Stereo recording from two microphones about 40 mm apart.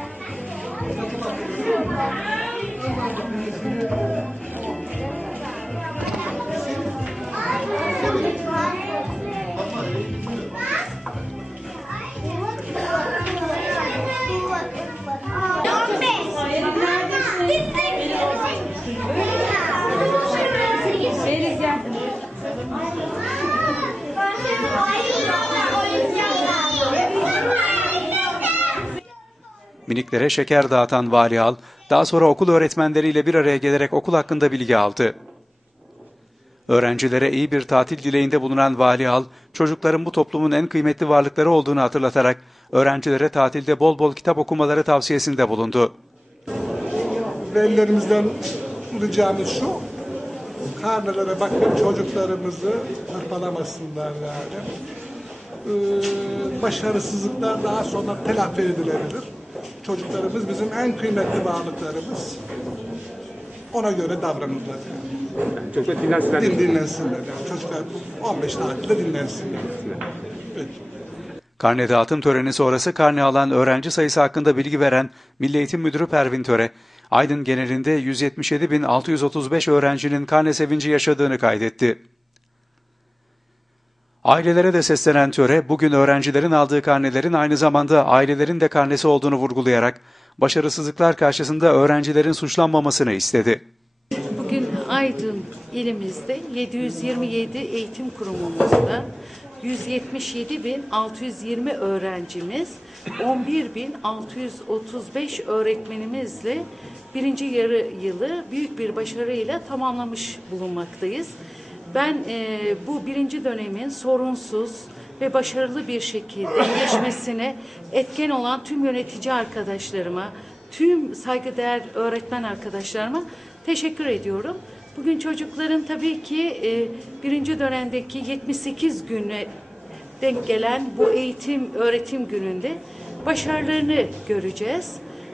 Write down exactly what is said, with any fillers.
Miniklere şeker dağıtan Vali Al, daha sonra okul öğretmenleriyle bir araya gelerek okul hakkında bilgi aldı. Öğrencilere iyi bir tatil dileğinde bulunan Vali Al, çocukların bu toplumun en kıymetli varlıkları olduğunu hatırlatarak öğrencilere tatilde bol bol kitap okumaları tavsiyesinde bulundu. Velilerimizden ricamız şu, karnelere bakın, çocuklarımızı hırpalamasınlar yani. Ee, başarısızlıklar daha sonra telafi edilebilir. Çocuklarımız bizim en kıymetli varlıklarımız. Ona göre davranırlar. Yani. Çocuklar dinlensinler. Din, dinlensinler. Yani. Çocuklar on beş tatilde dinlensinler. Evet. Karne dağıtım töreni sonrası karne alan öğrenci sayısı hakkında bilgi veren Milli Eğitim Müdürü Pervin Töre, Aydın genelinde yüz yetmiş yedi bin altı yüz otuz beş öğrencinin karne sevinci yaşadığını kaydetti. Ailelere de seslenen Töre, bugün öğrencilerin aldığı karnelerin aynı zamanda ailelerin de karnesi olduğunu vurgulayarak, başarısızlıklar karşısında öğrencilerin suçlanmamasını istedi. Bugün Aydın ilimizde yedi yüz yirmi yedi eğitim kurumumuzda yüz yetmiş yedi bin altı yüz yirmi öğrencimiz, on bir bin altı yüz otuz beş öğretmenimizle birinci yarı yılı büyük bir başarıyla tamamlamış bulunmaktayız. Ben e, bu birinci dönemin sorunsuz ve başarılı bir şekilde geçmesine etken olan tüm yönetici arkadaşlarıma, tüm saygıdeğer öğretmen arkadaşlarıma teşekkür ediyorum. Bugün çocukların tabii ki e, birinci dönemdeki yetmiş sekiz güne denk gelen bu eğitim öğretim gününde başarılarını göreceğiz.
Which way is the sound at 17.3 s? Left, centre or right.
Centre.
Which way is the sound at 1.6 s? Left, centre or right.
Centre.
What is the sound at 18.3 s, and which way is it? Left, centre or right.
Chatter, right.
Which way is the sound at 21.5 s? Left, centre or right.
Centre.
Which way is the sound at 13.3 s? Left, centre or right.
Centre.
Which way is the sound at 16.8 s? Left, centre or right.
Centre.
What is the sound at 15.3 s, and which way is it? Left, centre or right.
Chatter, centre.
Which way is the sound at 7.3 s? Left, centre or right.
Centre.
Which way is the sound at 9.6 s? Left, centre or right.
Centre.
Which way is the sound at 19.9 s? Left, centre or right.
Centre.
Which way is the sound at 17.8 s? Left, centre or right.
Right.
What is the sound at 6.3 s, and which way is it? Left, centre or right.
Speech, centre.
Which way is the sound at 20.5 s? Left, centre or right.
Centre.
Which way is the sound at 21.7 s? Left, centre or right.
Centre.